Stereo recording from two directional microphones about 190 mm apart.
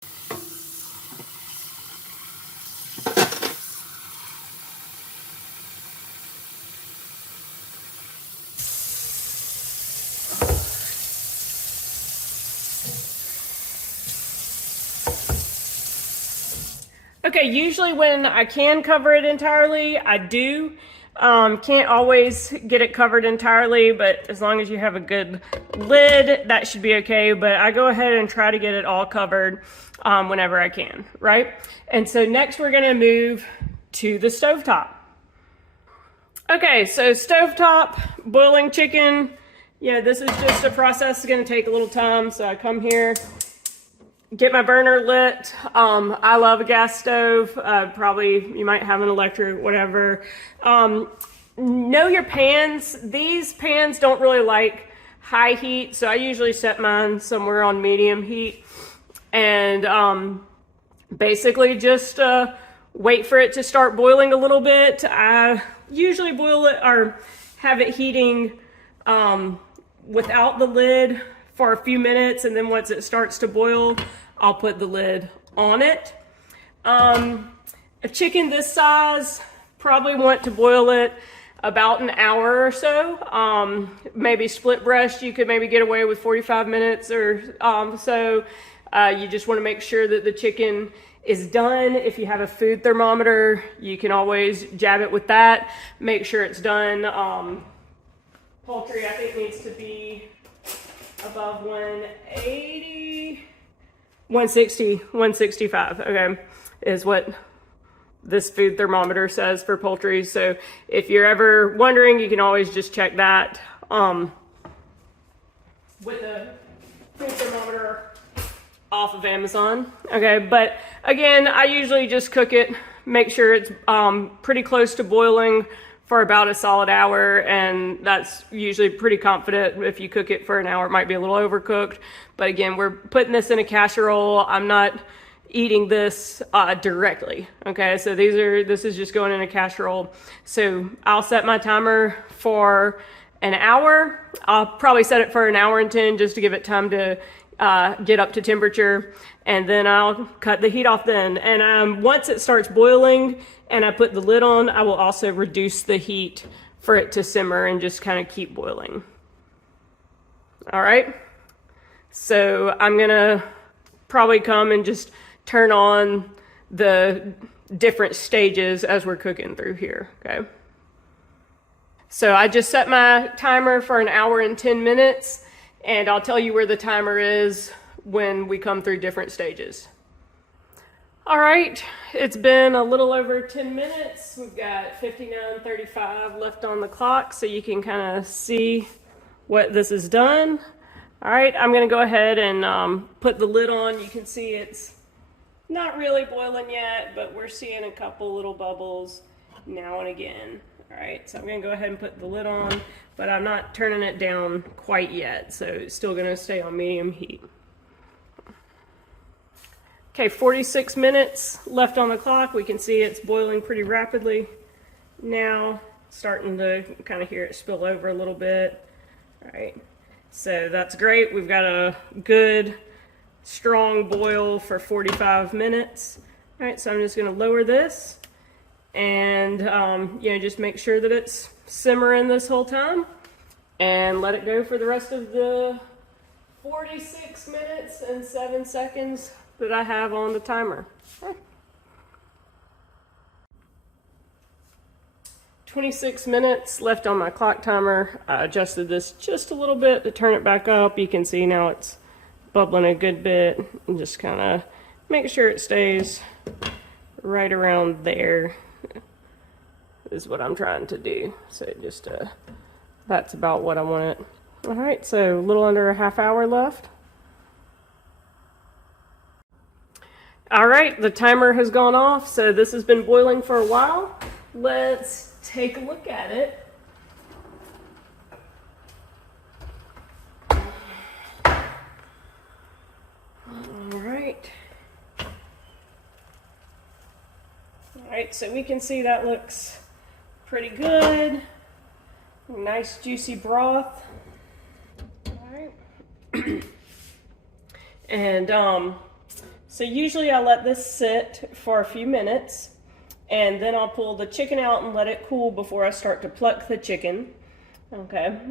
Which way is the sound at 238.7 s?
30° right (ahead or behind).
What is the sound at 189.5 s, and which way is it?
A man's voice, 50° right (ahead or behind).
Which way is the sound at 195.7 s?
45° right (ahead or behind).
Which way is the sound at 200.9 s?
45° right (ahead or behind).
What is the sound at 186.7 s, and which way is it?
A woman's voice, 10° right (ahead or behind).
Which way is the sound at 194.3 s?
55° right (ahead or behind).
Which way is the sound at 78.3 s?
35° right (ahead or behind).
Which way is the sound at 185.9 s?
30° right (ahead or behind).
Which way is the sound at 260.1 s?
30° right (ahead or behind).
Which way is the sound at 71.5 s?
65° right (ahead or behind).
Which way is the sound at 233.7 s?
25° right (ahead or behind).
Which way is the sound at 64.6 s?
40° right (ahead or behind).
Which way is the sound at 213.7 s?
65° right (ahead or behind).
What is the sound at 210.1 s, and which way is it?
Speech, 15° right (ahead or behind).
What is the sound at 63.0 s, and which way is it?
Speech, centre (ahead or behind).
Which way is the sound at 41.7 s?
45° right (ahead or behind).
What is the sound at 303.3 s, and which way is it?
A woman's voice, 35° right (ahead or behind).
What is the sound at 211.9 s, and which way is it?
Speech, 50° right (ahead or behind).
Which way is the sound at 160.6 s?
5° left (ahead or behind).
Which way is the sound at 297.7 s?
60° right (ahead or behind).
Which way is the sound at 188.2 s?
35° right (ahead or behind).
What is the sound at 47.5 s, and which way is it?
A man's voice, 15° right (ahead or behind).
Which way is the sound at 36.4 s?
10° right (ahead or behind).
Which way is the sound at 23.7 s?
10° right (ahead or behind).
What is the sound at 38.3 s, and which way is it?
Speech, 45° right (ahead or behind).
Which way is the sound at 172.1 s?
Centre (ahead or behind).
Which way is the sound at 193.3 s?
60° right (ahead or behind).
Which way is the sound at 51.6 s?
10° right (ahead or behind).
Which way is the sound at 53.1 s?
15° left (ahead or behind).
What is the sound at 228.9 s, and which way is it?
Speech, 60° right (ahead or behind).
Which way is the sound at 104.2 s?
40° right (ahead or behind).